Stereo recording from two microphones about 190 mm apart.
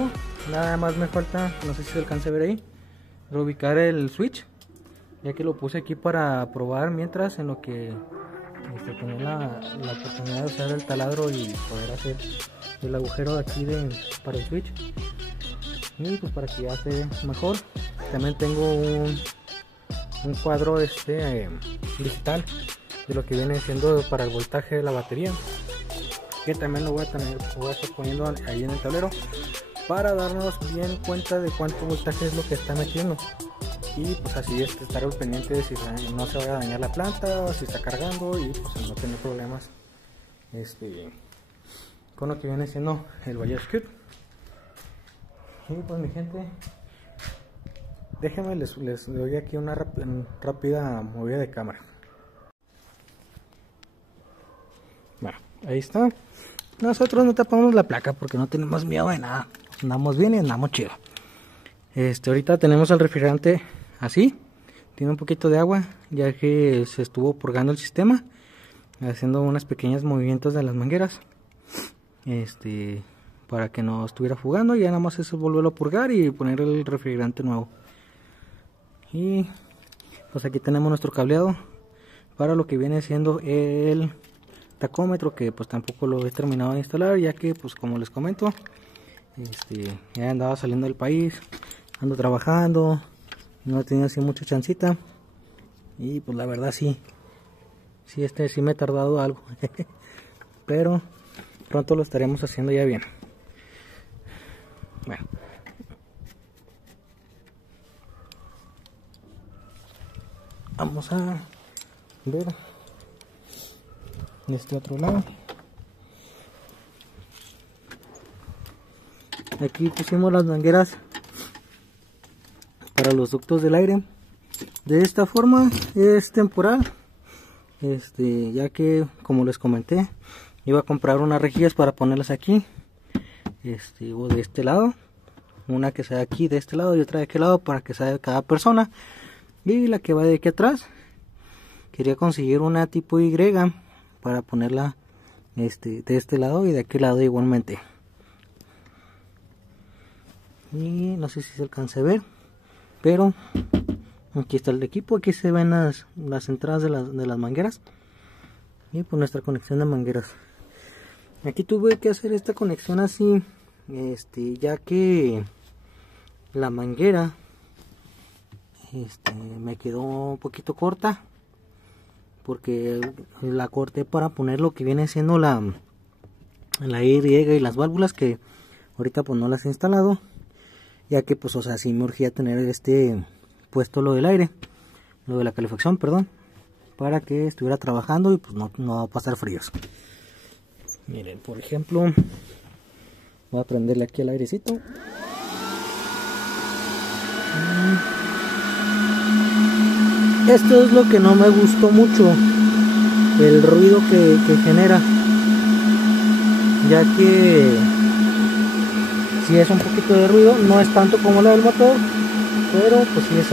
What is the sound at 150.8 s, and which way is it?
Speech, 5° left (ahead or behind).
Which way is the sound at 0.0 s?
Centre (ahead or behind).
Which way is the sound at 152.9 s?
Centre (ahead or behind).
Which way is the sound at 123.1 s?
5° left (ahead or behind).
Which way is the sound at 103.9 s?
5° left (ahead or behind).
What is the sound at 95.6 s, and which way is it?
Speech, 15° left (ahead or behind).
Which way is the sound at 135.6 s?
5° right (ahead or behind).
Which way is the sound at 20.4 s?
10° left (ahead or behind).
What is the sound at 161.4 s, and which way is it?
Speech, 15° left (ahead or behind).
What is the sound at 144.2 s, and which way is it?
Speech, 10° right (ahead or behind).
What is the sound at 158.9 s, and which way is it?
Speech, 5° right (ahead or behind).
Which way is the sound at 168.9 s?
25° right (ahead or behind).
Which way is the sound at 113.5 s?
25° left (ahead or behind).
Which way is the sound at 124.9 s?
15° right (ahead or behind).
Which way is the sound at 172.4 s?
5° right (ahead or behind).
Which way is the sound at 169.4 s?
15° right (ahead or behind).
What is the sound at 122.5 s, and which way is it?
Keys jangling, 15° left (ahead or behind).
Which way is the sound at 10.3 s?
10° left (ahead or behind).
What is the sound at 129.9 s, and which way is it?
Speech, 15° left (ahead or behind).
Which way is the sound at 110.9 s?
25° left (ahead or behind).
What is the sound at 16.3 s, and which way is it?
Speech, 10° left (ahead or behind).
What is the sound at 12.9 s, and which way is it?
Speech, 10° left (ahead or behind).